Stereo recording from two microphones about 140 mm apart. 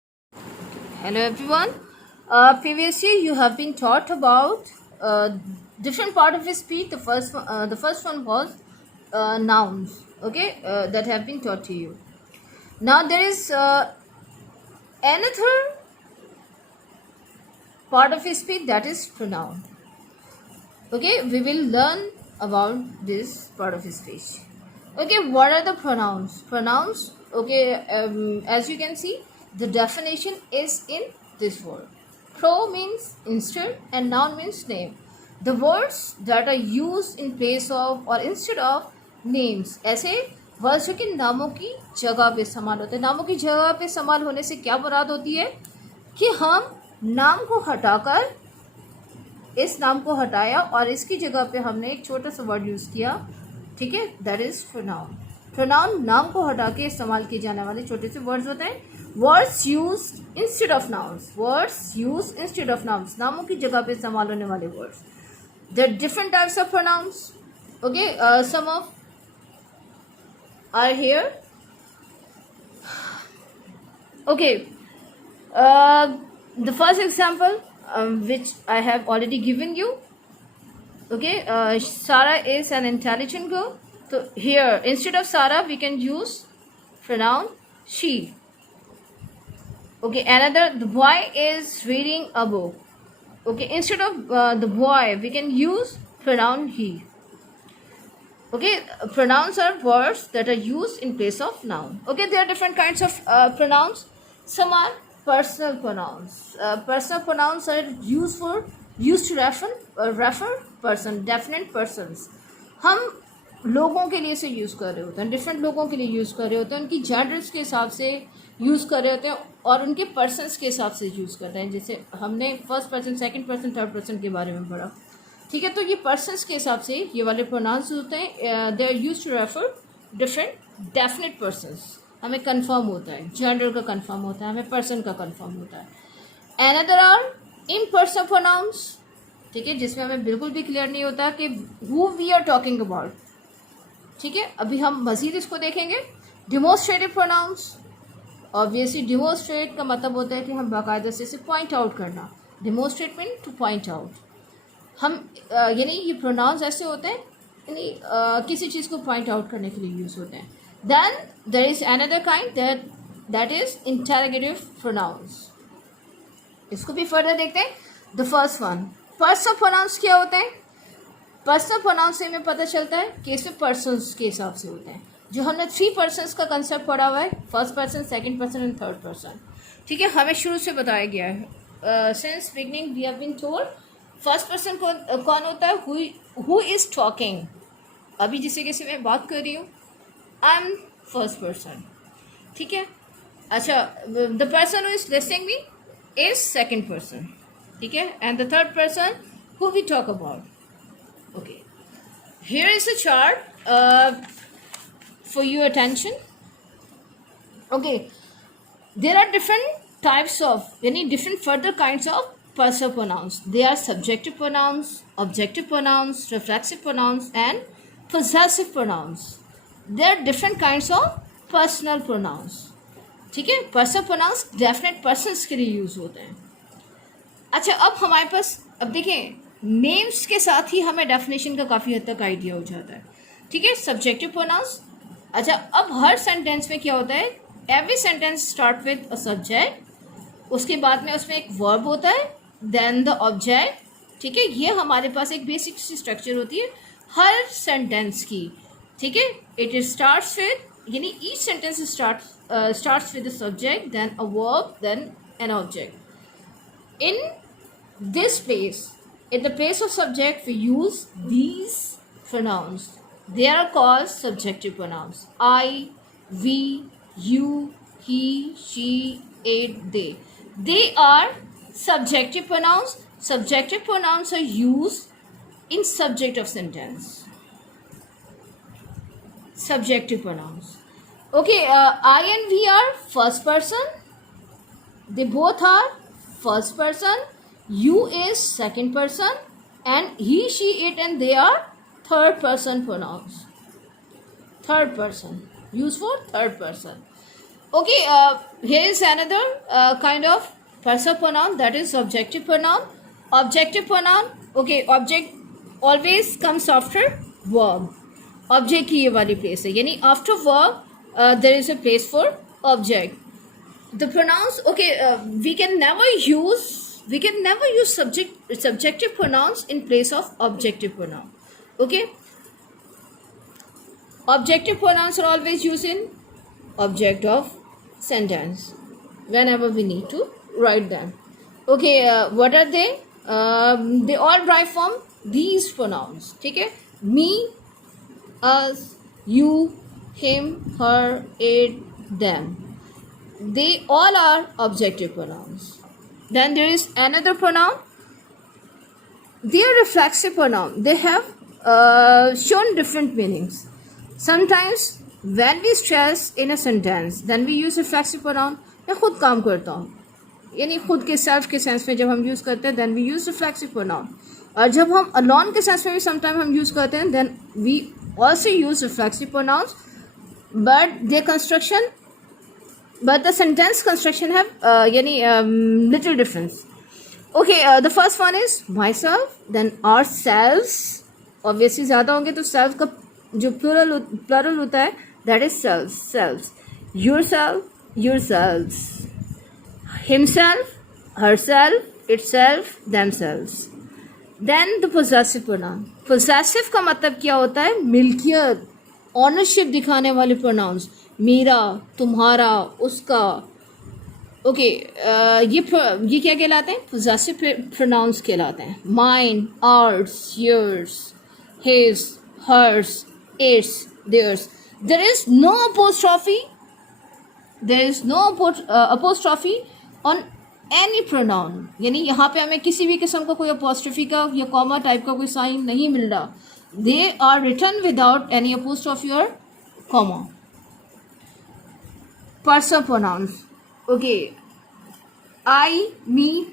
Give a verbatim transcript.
Hello everyone. Uh, previously you have been taught about uh, different part of a speech. The first one, uh, the first one was uh, nouns. Okay, uh, that have been taught to you. Now there is uh, another part of a speech, that is pronoun. Okay, we will learn about this part of a speech. Okay, what are the pronouns? Pronouns. Okay, um, as you can see, the definition is in this word. Pro means instead and noun means name. The words that are used in place of or instead of names. ऐसे words जो कि नामों की जगह पे इस्तेमाल होते हैं. नामों की जगह पे इस्तेमाल होने से क्या मुराद होती है कि हम नाम को हटाकर इस नाम को हटाया और इसकी जगह पे हमने एक छोटा सा वर्ड यूज़ किया. ठीक है, दैट इज प्रोनाउन. प्रोनाउन नाम को हटा के इस्तेमाल किए जाने वाले छोटे से वर्ड्स होते हैं. Words used instead of nouns. Words used instead of nouns, नामों की जगह पे इस्तेमाल होने वाले words. There are different types of pronouns. Okay, some of are here. Okay, the first example which I have already given you. Okay, uh, Sarah is an intelligent girl. So here instead of Sarah we can use pronoun she. Okay, another, the boy is reading a book. Okay, instead of uh, the boy we can use pronoun he. Okay, pronouns are words that are used in place of noun. Okay, there are different kinds of uh, pronouns. Some are personal pronouns. Uh, personal pronouns are used for used to refer uh, refer person, definite persons. हम लोगों के लिए से use कर रहे होते हैं, different लोगों के लिए यूज़ कर रहे होते हैं, उनकी जेंडर्स के हिसाब से यूज़ कर रहे होते हैं और उनके पर्सन्स के हिसाब से यूज़ करते हैं. जैसे हमने first person, second person, third person के बारे में पढ़ा. ठीक है, तो ये पर्सन्स के हिसाब से ये वाले प्रोनाउंस होते हैं. They are used to refer different definite persons. हमें कंफर्म होता है, जेंडर का कंफर्म होता है, हमें पर्सन का कंफर्म होता है. Another are impersonal pronounce. ठीक है, जिसमें हमें बिल्कुल भी क्लियर नहीं होता कि who we are talking about. ठीक है, अभी हम मज़ीद इसको देखेंगे. Demonstrative pronounce. ऑब्वियसली डिमोन्स्ट्रेट का मतलब होता है कि हम बाकायदा से इसे पॉइंट आउट करना. Demonstrate mean two point out. हम यानी ये प्रोनाउंस ऐसे होते हैं यानी किसी चीज़ को पॉइंट आउट करने के लिए यूज़ होते हैं. Then there is another kind that that is interrogative pronouns. इसको भी फर्दर देखते हैं. The first one, personal pronouns क्या होते हैं? Personal pronouns से हमें पता चलता है कि इसमें persons के हिसाब से होते हैं. जो हमने थ्री persons का कंसेप्ट पढ़ा हुआ है, first person, second person and third person. ठीक है, हमें शुरू से बताया गया है. Since beginning we have been told first person कौन होता है, हु इज टॉकिंग. अभी जिससे किसी मैं बात कर रही हूँ, आई एम फर्स्ट पर्सन. ठीक है, अच्छा, the person who is listening me is second person. ठीक है, and the third person who we talk about. Okay, here is a chart for your attention. Okay, there are different types of यानी different further kinds of personal pronouns. They are subjective pronouns, objective pronouns, reflexive pronouns and possessive pronouns. There are different kinds of personal pronouns. ठीक है, personal pronouns definite persons के लिए use होते हैं. अच्छा, अब हमारे पास अब देखें नेम्स के साथ ही हमें डेफिनेशन का काफ़ी हद तक आइडिया हो जाता है, ठीक है। सब्जेक्टिव प्रोनाउंस, अच्छा अब हर सेंटेंस में क्या होता है, every sentence start with a subject, उसके बाद में उसमें एक वर्ब होता है, देन द ऑब्जेक्ट, ठीक है। ये हमारे पास एक बेसिक सी स्ट्रक्चर होती है हर सेंटेंस की, ठीक है। इट इज स्टार्ट्स विद, यानी each sentence start starts with the subject, then a verb, then an object. In this place, in the place of subject, we use these pronouns. They are called subjective pronouns. I, we, you, he, she, it, they. They are subjective pronouns. Subjective pronouns are used in subject of sentence. Subjective pronouns. Okay, uh, I and we are first person. They both are first person. You is second person, and he, she, it, and they are third person pronouns. Third person, used for third person. Okay, uh, here is another uh, kind of personal pronoun, that is subjective pronoun. Objective pronoun, okay, object always comes after verb. Object की ये वाली place है, यानी after verb uh, there is a place for object. The pronouns, okay, uh, we can never use We can never use subject subjective pronouns in place of objective pronoun. Okay. Objective pronouns are always used in object of sentence whenever we need to write them. Okay. Uh, what are they? Um, they all derive from these pronouns. Okay. Me, us, you, him, her, it, them. They all are objective pronouns. Then there is another pronoun. They are reflexive pronoun. They have uh, shown different meanings. Sometimes when we stress in a sentence, then we use reflexive pronoun. मैं खुद काम करता हूँ, यानी खुद के self के sense में जब हम यूज़ करते हैं, then we use reflexive pronoun. और जब हम alone के सेंस में भी sometimes हम यूज़ करते हैं, then we also use reflexive pronouns. But their construction But the sentence construction have uh, yani um, little difference. Okay, uh, the first one is myself, then ourselves. Obviously ज़्यादा होंगे तो self का जो plural plural होता है, that is selves, selves. Yourself, yourselves. Himself, herself, itself, themselves. Then the possessive pronoun. Possessive का मतलब क्या होता है, मिल्कियत, ownership दिखाने वाले pronouns. मेरा, तुम्हारा, उसका. ओके okay, uh, ये ये क्या कहलाते हैं, पोजेसिव प्रोनाउंस कहलाते हैं. Mine, hours, yours, his, hers, it's, theirs. There is no apostrophe, there is no apostrophe on any pronoun, यानी यहाँ पे हमें किसी भी किस्म का कोई अपोस्ट्रॉफी का या कॉमा टाइप का कोई साइन नहीं मिल रहा. They are written without any apostrophe और comma. Personal pronouns. Okay. I, me,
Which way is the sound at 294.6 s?
35° left (ahead or behind).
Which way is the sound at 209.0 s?
40° left (ahead or behind).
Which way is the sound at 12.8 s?
25° left (ahead or behind).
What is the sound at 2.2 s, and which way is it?
A woman's voice, 15° left (ahead or behind).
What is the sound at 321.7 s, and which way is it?
A woman's voice, 65° left (ahead or behind).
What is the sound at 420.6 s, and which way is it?
A woman's voice, 40° left (ahead or behind).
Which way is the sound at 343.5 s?
35° left (ahead or behind).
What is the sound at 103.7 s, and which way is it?
A woman's voice, 40° left (ahead or behind).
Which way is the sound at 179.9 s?
70° left (ahead or behind).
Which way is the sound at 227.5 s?
50° left (ahead or behind).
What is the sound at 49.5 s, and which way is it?
A woman's voice, 15° left (ahead or behind).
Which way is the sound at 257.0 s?
35° left (ahead or behind).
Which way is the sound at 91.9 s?
10° left (ahead or behind).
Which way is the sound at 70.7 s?
15° left (ahead or behind).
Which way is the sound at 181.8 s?
70° left (ahead or behind).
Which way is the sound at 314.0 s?
90° left.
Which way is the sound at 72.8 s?
25° left (ahead or behind).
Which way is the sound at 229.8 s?
55° left (ahead or behind).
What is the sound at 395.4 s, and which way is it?
Speech, 30° left (ahead or behind).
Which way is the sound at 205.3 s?
45° left (ahead or behind).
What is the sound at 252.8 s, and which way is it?
A woman's voice, 40° left (ahead or behind).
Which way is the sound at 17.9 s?
20° left (ahead or behind).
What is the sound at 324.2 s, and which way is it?
A woman's voice, 40° left (ahead or behind).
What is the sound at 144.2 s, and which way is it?
A woman's voice, 30° left (ahead or behind).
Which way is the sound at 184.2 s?
55° left (ahead or behind).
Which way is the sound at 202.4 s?
65° left (ahead or behind).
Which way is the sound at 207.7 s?
30° left (ahead or behind).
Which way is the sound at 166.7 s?
25° left (ahead or behind).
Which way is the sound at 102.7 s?
70° left (ahead or behind).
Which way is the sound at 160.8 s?
30° left (ahead or behind).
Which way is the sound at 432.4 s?
25° left (ahead or behind).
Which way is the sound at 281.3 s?
40° left (ahead or behind).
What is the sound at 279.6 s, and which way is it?
A woman's voice, 45° left (ahead or behind).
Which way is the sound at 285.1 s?
30° left (ahead or behind).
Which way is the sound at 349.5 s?
25° left (ahead or behind).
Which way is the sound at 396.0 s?
10° left (ahead or behind).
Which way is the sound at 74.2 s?
10° left (ahead or behind).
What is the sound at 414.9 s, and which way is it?
A woman's voice, 40° left (ahead or behind).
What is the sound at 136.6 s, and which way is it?
A woman's voice, 35° left (ahead or behind).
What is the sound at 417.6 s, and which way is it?
A woman's voice, 50° left (ahead or behind).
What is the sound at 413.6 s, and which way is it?
A woman's voice, 30° left (ahead or behind).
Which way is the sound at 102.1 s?
15° left (ahead or behind).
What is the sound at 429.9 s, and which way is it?
A woman's voice, 50° left (ahead or behind).